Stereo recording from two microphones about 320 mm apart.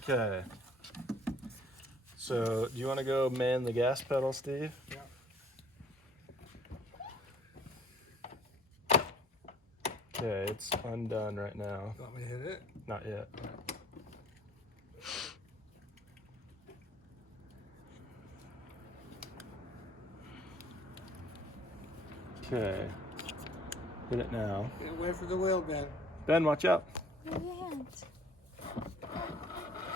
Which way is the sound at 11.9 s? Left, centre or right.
Centre.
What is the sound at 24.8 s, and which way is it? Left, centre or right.
Speech, centre.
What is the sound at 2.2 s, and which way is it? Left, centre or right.
Speech, centre.